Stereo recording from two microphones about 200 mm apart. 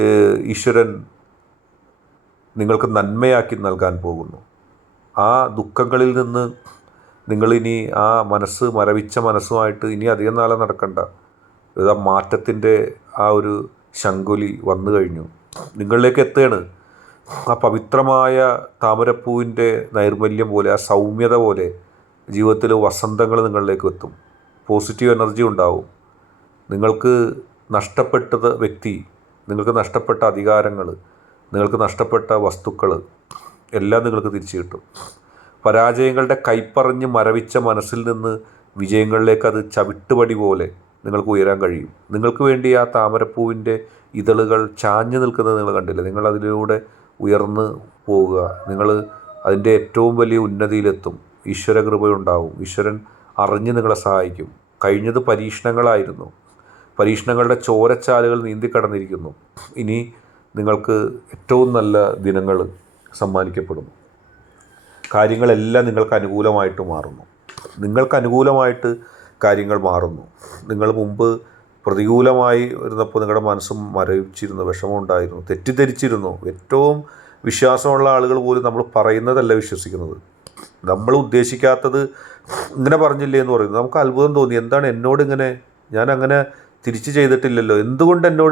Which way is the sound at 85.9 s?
5° right (ahead or behind).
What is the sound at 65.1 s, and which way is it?
A man's voice, 15° right (ahead or behind).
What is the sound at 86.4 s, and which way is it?
Speech, 20° right (ahead or behind).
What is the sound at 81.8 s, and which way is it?
Speech, 15° right (ahead or behind).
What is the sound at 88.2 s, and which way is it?
Speech, centre (ahead or behind).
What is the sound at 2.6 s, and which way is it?
Speech, 10° right (ahead or behind).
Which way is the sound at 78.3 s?
20° right (ahead or behind).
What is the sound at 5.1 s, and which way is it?
Speech, 10° right (ahead or behind).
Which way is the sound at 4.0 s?
30° right (ahead or behind).